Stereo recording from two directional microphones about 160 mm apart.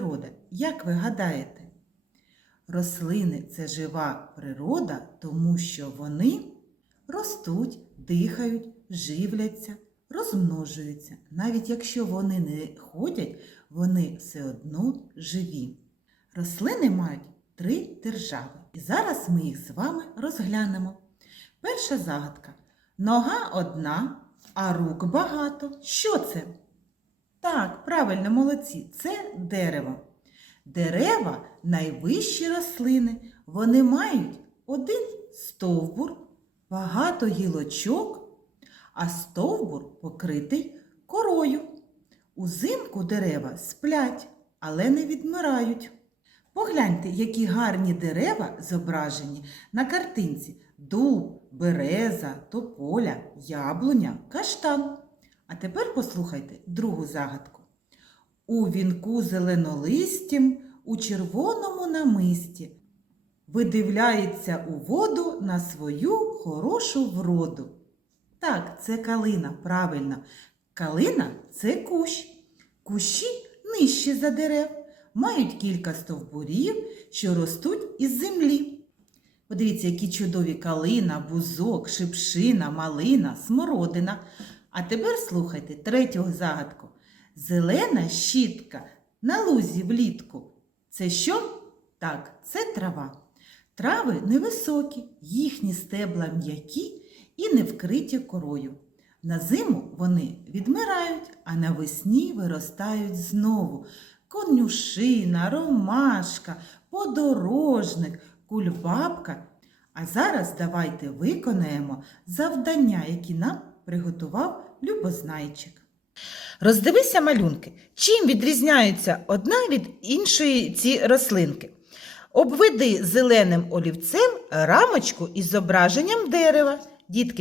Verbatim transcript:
природа. Як ви гадаєте? Рослини – це жива природа, тому що вони ростуть, дихають, живляться, розмножуються. Навіть якщо вони не ходять, вони все одно живі. Рослини мають три держави. І зараз ми їх з вами розглянемо. Перша загадка. Нога одна, а рук багато. Що це? Так, правильно, молодці. Це дерево. Дерева – найвищі рослини. Вони мають один стовбур, багато гілочок, а стовбур покритий корою. Узимку дерева сплять, але не відмирають. Погляньте, які гарні дерева зображені на картинці. Дуб, береза, тополя, яблуня, каштан. А тепер послухайте другу загадку. У вінку зеленолистім, у червоному намисті, видивляється у воду на свою хорошу вроду. Так, це калина, правильно. Калина – це кущ. Кущі нижчі за дерев, мають кілька стовбурів, що ростуть із землі. Подивіться, які чудові калина, бузок, шипшина, малина, смородина. А тепер слухайте третю загадку. Зелена щітка на лузі влітку. Це що? Так, це трава. Трави невисокі, їхні стебла м'які і не вкриті корою. На зиму вони відмирають, а навесні виростають знову. Конюшина, ромашка, подорожник, кульбабка. А зараз давайте виконаємо завдання, які нам приготував Любознайчик. Роздивися малюнки. Чим відрізняються одна від іншої ці рослинки? Обведи зеленим олівцем рамочку із зображенням дерева. Дітки,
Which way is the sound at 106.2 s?
10° left (ahead or behind).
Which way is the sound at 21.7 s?
10° left (ahead or behind).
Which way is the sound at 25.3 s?
10° left (ahead or behind).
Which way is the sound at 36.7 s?
15° left (ahead or behind).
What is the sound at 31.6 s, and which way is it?
A woman's voice, 15° left (ahead or behind).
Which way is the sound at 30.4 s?
10° left (ahead or behind).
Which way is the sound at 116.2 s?
Centre (ahead or behind).